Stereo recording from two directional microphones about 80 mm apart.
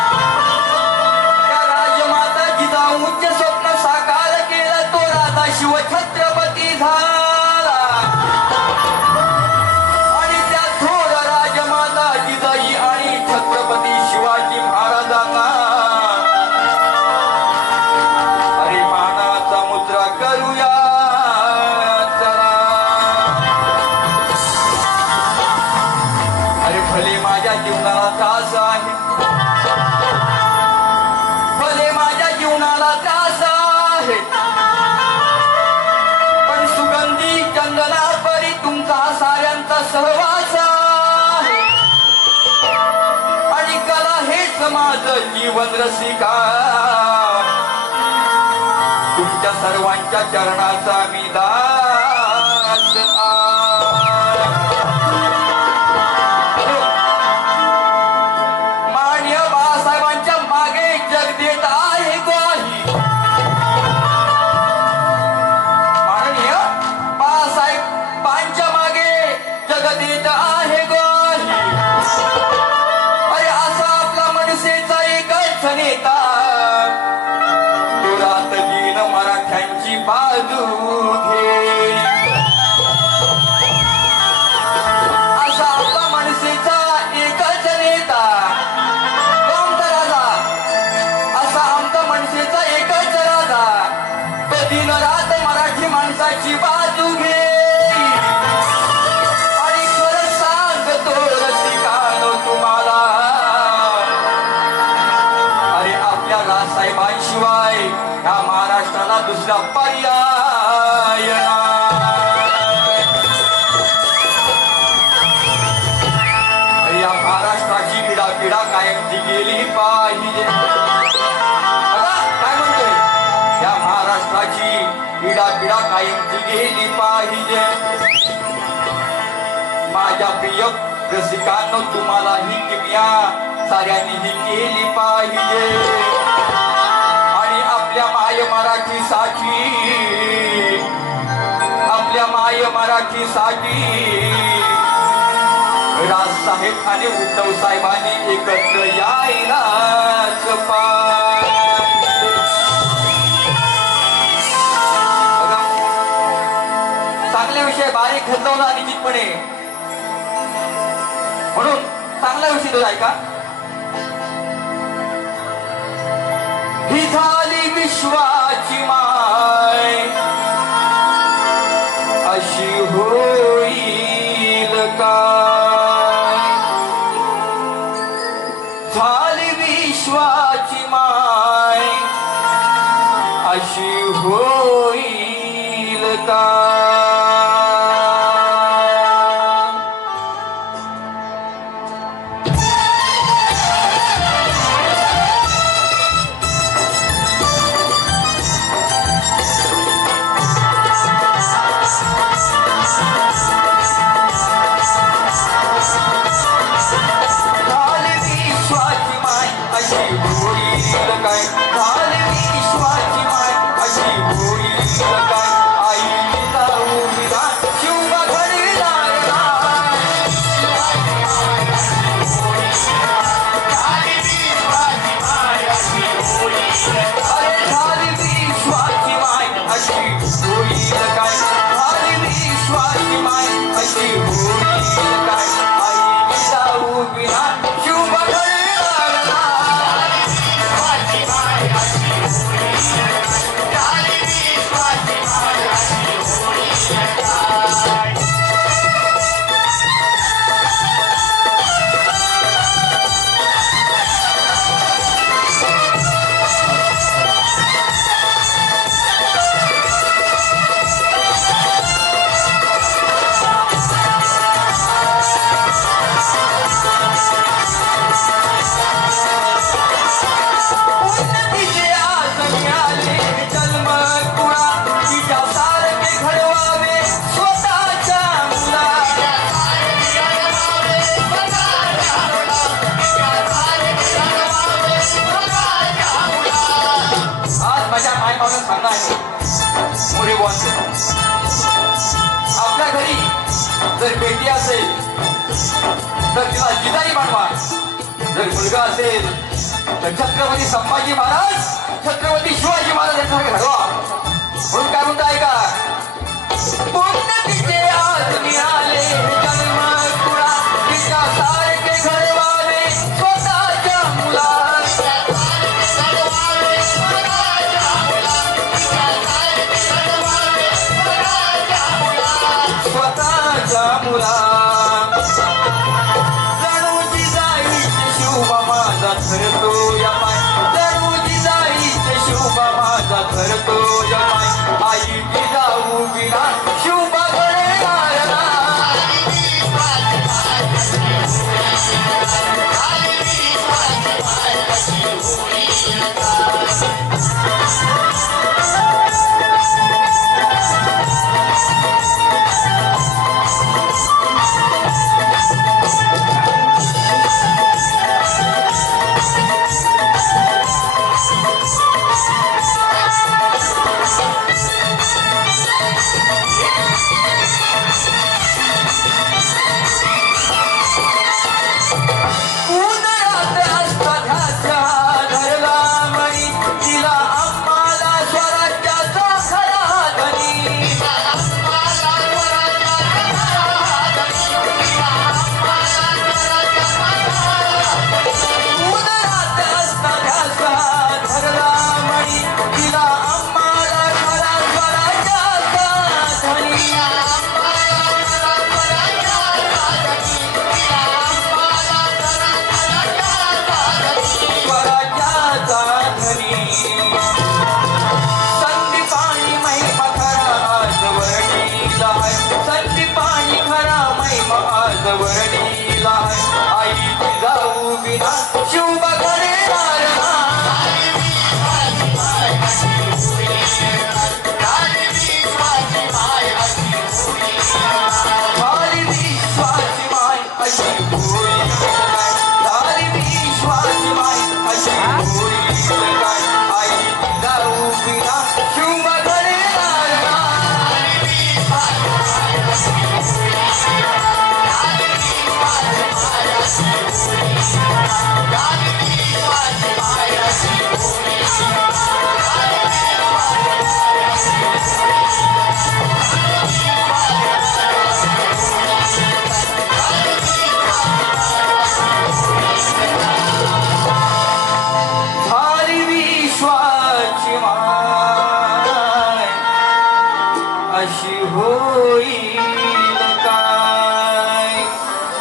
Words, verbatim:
राजमाता जिजाऊंचे स्वप्न साकार केलं तो राजा शिवछत्रपती झाला आणि त्या थोर राजमाता जिजाई आणि छत्रपती शिवाजी महाराजांना अरे मानाचा मुद्रा करूया भले माझ्या जीवनाला त्रास आहे भले माझ्या जीवनाला त्रास आहे पण सुगंधी चंदनापरी तुमचा साऱ्यांचा सहवास आहे आणि कला हेच माझं जीवन रसिका तुमच्या सर्वांच्या चरणाचा मी दास बाजू घे असा आपला मनसेचा एकच नेता कोणता राजा असा आमचा मनसेचा एकच राजा तो दिन रात मराठी माणसाची बाजू घे आणि खरं सांगतो रसिकानो तुम्हाला अरे आपल्या राजसाहेबांशिवाय ह्या महाराष्ट्राला दुसरा पर्याय या महाराष्ट्राची पिढा पिढा कायमची गेली पाहिजे काय म्हणतोय या महाराष्ट्राची पिढा पिढा कायमची गेली पाहिजे माझ्या प्रिय रसिकांनो तुम्हाला ही किमया साऱ्यांनी ही केली पाहिजे आपल्या माय मराठीसाठी आपल्या माय मराठीसाठी राजसाहेब आणि उद्धव साहेबांनी एकत्र यायलाच चांगले विषय बारीक खतवला निश्चितपणे म्हणून चांगला विषय तो ऐका ही झाली विश्वाची माय अशी होईल काय झाली विश्वाची माय अशी होईल काय आपल्या घरी जर बेटी असेल तर तिला जिजाई बनवा, जर मुलगा असेल तर छत्रपती संभाजी महाराज छत्रपती शिवाजी महाराज यांना घडवा. म्हणून काय म्हणता ऐका, पुण्यतिचे आज मिळाले जन्म कुळा तिच्या सारखे घडवावे स्वतःच्या मुला. स्वतःच्या मुला जणू जिजाईचे शिवबा माझा धरतो या पाय, जणू जिजाईचे शिवबा माझा धरतो या पाय. आई जिजाऊ बिना शिवबा घडणार अशी होई.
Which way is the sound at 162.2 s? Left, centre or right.
Left.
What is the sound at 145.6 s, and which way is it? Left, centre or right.
Music, left.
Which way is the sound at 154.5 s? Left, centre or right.
Left.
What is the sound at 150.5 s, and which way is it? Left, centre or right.
Music, left.